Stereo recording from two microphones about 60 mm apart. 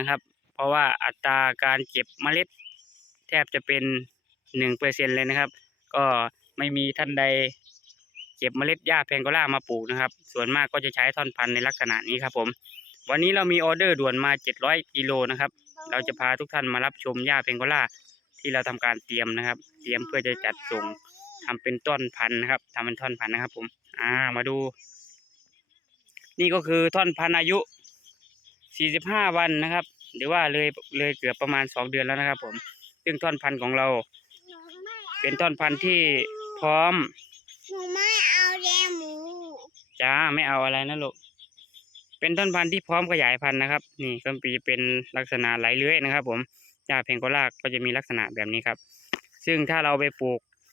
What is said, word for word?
นะครับเพราะว่าอัตราการเก็บเมล็ดแทบจะเป็น หนึ่งเปอร์เซ็นต์ เลยนะครับก็ไม่มีท่านใดเก็บเมล็ดหญ้าแพงโกล่ามาปลูกนะครับส่วนมากก็จะใช้ท่อนพันธุ์ในลักษณะนี้ครับผมวันนี้เรามีออเดอร์ด่วนมาเจ็ดร้อยกิโลนะครับเราจะพาทุกท่านมารับชมหญ้าแพงโกล่าที่เราทำการเตรียมนะครับเตรียมเพื่อจะจัดส่งทำเป็นต้นพันธุ์นะครับทำเป็นท่อนพันธุ์นะครับผมอ่ามาดูนี่ก็คือท่อนพันธุ์อายุสี่สิบห้าวันนะครับหรือว่าเลยเลยเกือบประมาณสองเดือนแล้วนะครับผมซึ่งท่อนพันธุ์ของเราเป็นท่อนพันธุ์ที่พร้อมหนูไม่เอาแดงหมูจ้าไม่เอาอะไรนะลูกเป็นต้นพันธุ์ที่พร้อมขยายพันธุ์นะครับนี่ต้นปีเป็นลักษณะไหลเลื้อยนะครับผมหญ้าแพงโกล่าก็จะมีลักษณะแบบนี้ครับซึ่งถ้าเราไปปลูก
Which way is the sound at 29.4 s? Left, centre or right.
Right.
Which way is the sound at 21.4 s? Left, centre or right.
Right.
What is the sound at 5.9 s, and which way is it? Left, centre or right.
Speech, right.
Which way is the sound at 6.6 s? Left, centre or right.
Right.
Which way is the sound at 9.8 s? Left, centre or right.
Right.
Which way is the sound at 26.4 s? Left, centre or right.
Right.